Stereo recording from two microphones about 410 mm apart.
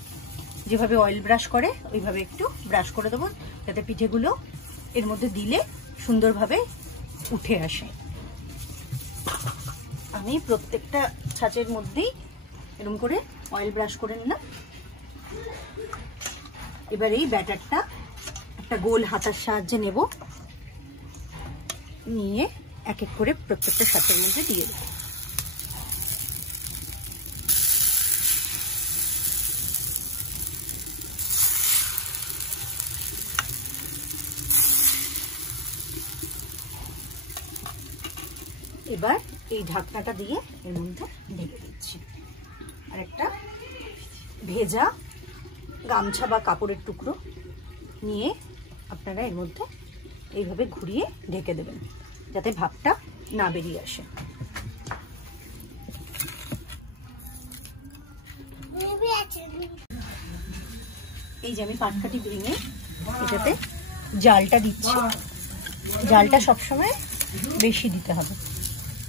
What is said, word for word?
যেভাবে oil brush করে ওইভাবে একটু ব্রাশ করে দেবো, যাতে পিঠেগুলো এর মধ্যে দিলে সুন্দরভাবে উঠে আসে। আমি প্রত্যেকটা ছাঁচের মধ্যেই এরকম করে অয়েল ব্রাশ করে নিলাম। এবার এই ব্যাটারটা একটা গোল হাতার সাহায্যে নেব, নিয়ে এক এক করে প্রত্যেকটা ছাঁচের মধ্যে দিয়ে দেব। এবার এই ঢাকনাটা দিয়ে এর মধ্যে ঢেকে দিচ্ছি। আর একটা ভেজা গামছা বা কাপড়ের টুকরো নিয়ে আপনারা এর মধ্যে এইভাবে ঘুরিয়ে ঢেকে দেবেন, যাতে ভাপটা না বেরিয়ে আসে। এই যে আমি পাটকাঠি ভেঙে এটাতে জালটা দিচ্ছি। জালটা সবসময় বেশি দিতে হবে।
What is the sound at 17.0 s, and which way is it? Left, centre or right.
Speech, centre.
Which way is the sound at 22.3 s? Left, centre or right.
Centre.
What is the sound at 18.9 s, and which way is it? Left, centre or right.
Speech, centre.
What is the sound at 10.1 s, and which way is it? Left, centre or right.
Speech, centre.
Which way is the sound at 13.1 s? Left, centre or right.
Centre.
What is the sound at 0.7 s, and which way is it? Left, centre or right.
Speech, centre.